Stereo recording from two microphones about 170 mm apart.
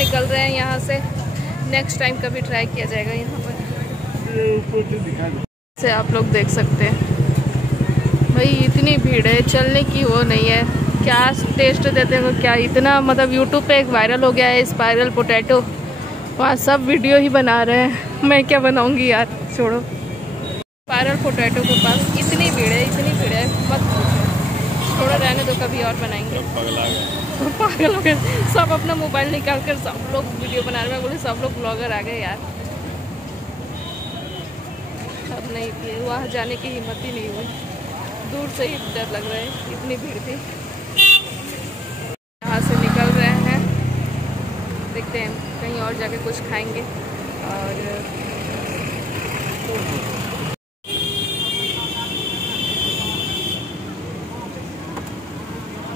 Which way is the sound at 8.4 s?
10° left (ahead or behind).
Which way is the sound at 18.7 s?
10° right (ahead or behind).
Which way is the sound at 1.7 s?
Centre (ahead or behind).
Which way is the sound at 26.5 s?
55° right (ahead or behind).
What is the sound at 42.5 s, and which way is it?
Vehicle, centre (ahead or behind).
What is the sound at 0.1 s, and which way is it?
Vehicle, 5° left (ahead or behind).